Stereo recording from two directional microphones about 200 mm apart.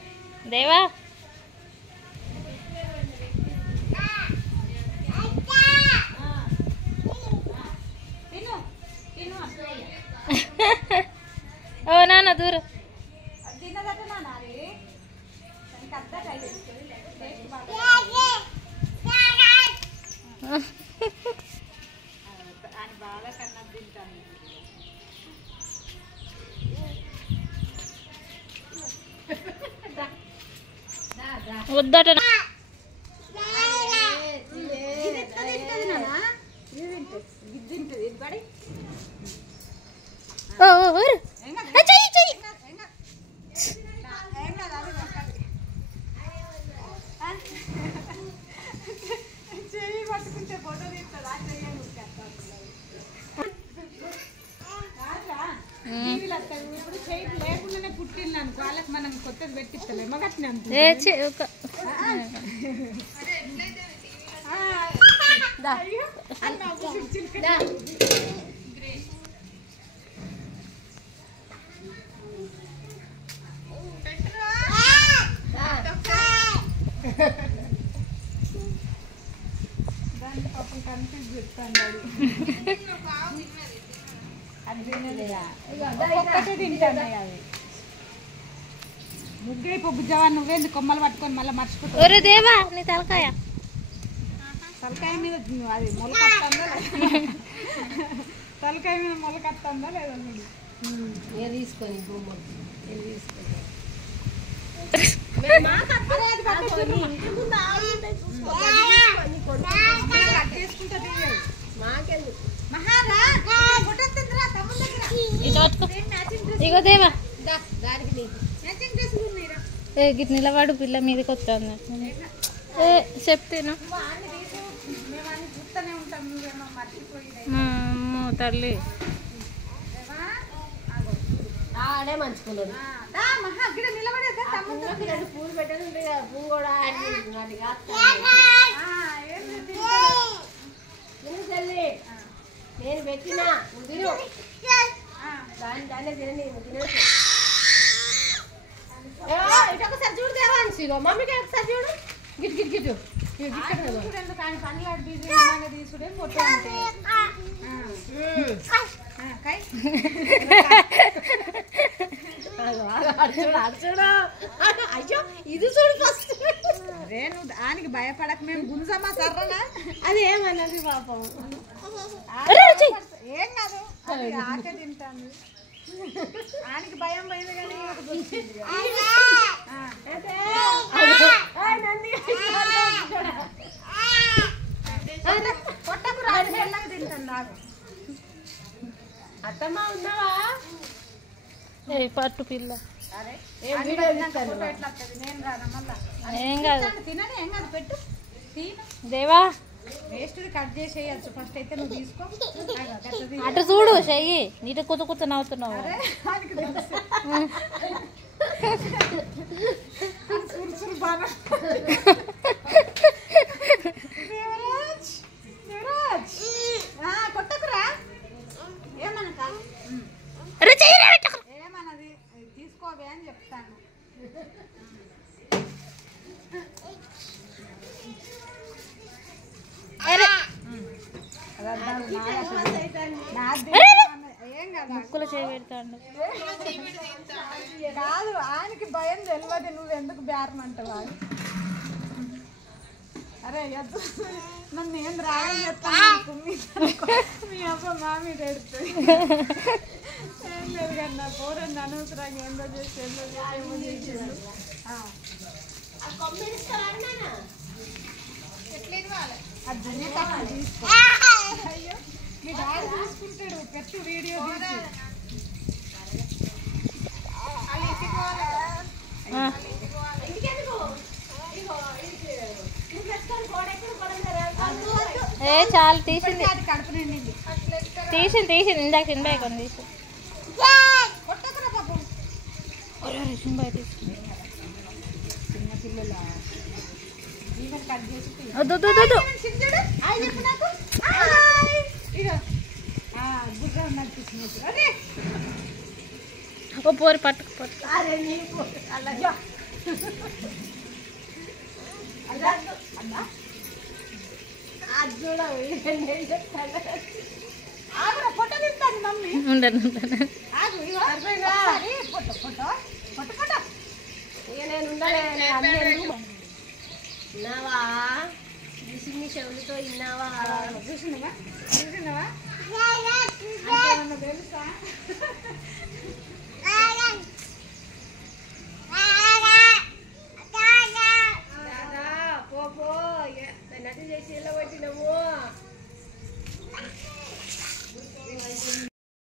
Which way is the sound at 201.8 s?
10° left (ahead or behind).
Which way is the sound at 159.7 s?
15° left (ahead or behind).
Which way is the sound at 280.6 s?
5° left (ahead or behind).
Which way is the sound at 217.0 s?
15° left (ahead or behind).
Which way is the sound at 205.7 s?
30° left (ahead or behind).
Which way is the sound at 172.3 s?
15° left (ahead or behind).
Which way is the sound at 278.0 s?
10° left (ahead or behind).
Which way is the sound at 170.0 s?
55° left (ahead or behind).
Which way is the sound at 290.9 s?
10° left (ahead or behind).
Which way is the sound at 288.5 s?
10° left (ahead or behind).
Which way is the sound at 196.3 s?
10° left (ahead or behind).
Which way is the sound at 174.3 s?
10° left (ahead or behind).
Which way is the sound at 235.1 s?
10° left (ahead or behind).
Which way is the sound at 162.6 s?
50° left (ahead or behind).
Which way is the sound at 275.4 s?
10° left (ahead or behind).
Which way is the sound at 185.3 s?
35° left (ahead or behind).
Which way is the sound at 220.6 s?
10° left (ahead or behind).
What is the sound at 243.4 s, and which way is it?
Speech, 20° left (ahead or behind).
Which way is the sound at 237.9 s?
25° left (ahead or behind).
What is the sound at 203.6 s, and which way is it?
Speech, 10° left (ahead or behind).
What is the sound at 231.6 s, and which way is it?
Clip-clop, 25° left (ahead or behind).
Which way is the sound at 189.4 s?
15° left (ahead or behind).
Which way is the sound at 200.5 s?
35° left (ahead or behind).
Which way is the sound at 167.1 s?
55° left (ahead or behind).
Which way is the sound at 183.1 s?
25° left (ahead or behind).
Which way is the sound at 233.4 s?
10° left (ahead or behind).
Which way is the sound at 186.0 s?
Centre (ahead or behind).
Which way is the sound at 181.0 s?
5° left (ahead or behind).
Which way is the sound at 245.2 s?
5° left (ahead or behind).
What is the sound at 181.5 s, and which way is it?
Children playing, 30° left (ahead or behind).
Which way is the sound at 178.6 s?
5° left (ahead or behind).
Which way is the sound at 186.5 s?
10° left (ahead or behind).